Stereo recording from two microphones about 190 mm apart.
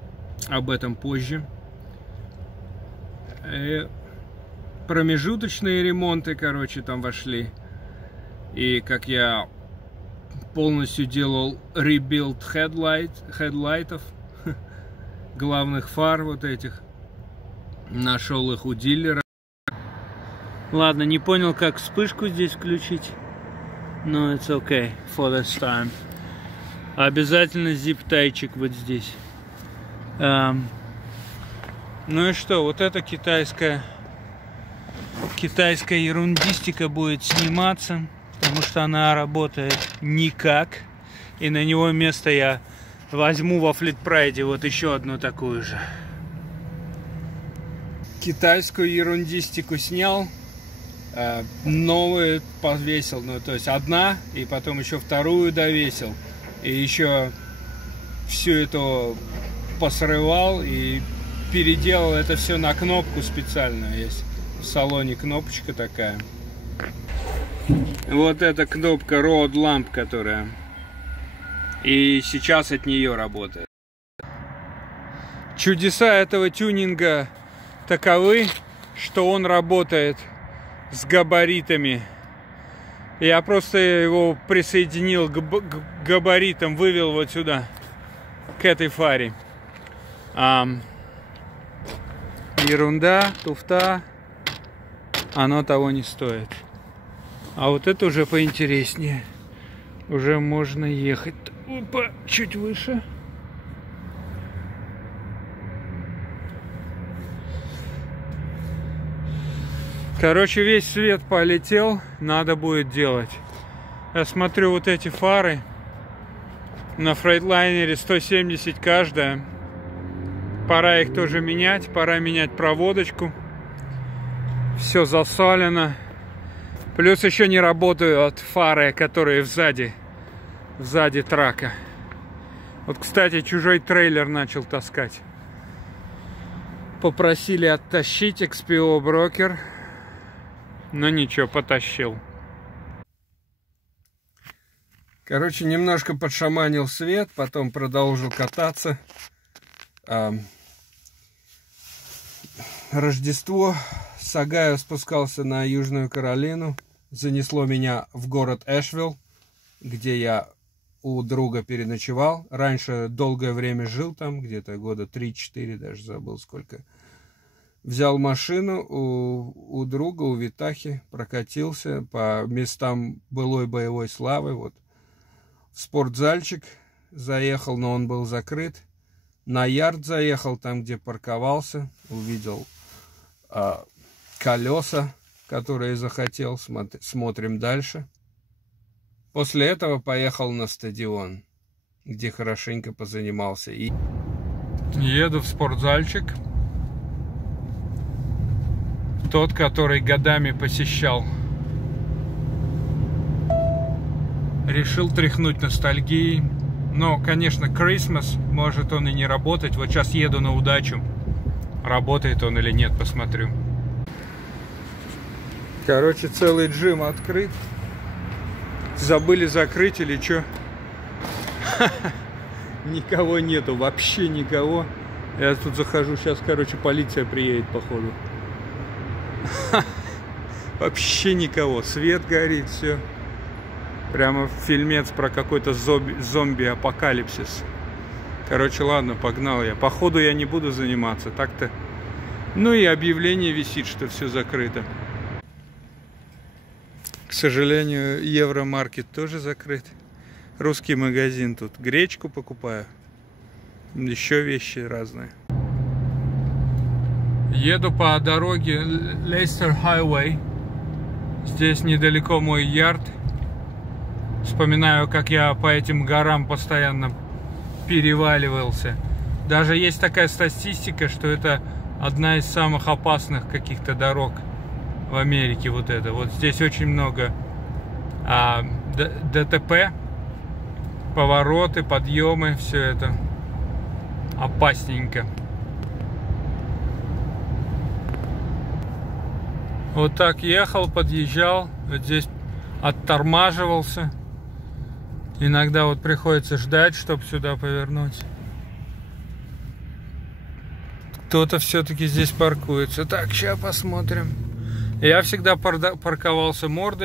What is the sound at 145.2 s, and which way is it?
Speech, 5° left (ahead or behind).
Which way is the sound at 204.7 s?
10° left (ahead or behind).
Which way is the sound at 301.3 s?
Centre (ahead or behind).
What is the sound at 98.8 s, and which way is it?
Speech, 15° right (ahead or behind).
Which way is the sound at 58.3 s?
20° left (ahead or behind).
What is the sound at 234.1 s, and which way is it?
Speech, 20° left (ahead or behind).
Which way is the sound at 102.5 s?
15° right (ahead or behind).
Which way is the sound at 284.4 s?
10° left (ahead or behind).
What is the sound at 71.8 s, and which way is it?
Speech, centre (ahead or behind).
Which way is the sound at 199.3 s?
5° left (ahead or behind).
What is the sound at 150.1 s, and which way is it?
Speech, 15° left (ahead or behind).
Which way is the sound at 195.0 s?
10° left (ahead or behind).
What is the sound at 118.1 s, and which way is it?
Speech, 5° left (ahead or behind).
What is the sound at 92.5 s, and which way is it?
Speech, 5° left (ahead or behind).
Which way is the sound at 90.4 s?
Centre (ahead or behind).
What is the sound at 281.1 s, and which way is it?
Speech, 10° left (ahead or behind).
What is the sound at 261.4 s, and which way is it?
Speech, 10° left (ahead or behind).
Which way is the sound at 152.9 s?
15° left (ahead or behind).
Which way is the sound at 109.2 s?
30° left (ahead or behind).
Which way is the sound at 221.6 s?
5° left (ahead or behind).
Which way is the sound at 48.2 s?
15° left (ahead or behind).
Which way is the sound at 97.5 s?
5° left (ahead or behind).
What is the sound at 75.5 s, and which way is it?
Speech, 5° right (ahead or behind).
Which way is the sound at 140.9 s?
5° left (ahead or behind).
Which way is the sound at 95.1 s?
5° left (ahead or behind).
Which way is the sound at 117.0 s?
5° left (ahead or behind).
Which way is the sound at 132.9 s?
10° left (ahead or behind).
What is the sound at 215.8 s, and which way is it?
Speech, 15° right (ahead or behind).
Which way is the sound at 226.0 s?
25° left (ahead or behind).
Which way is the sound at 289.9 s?
10° left (ahead or behind).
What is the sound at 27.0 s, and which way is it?
Speech, centre (ahead or behind).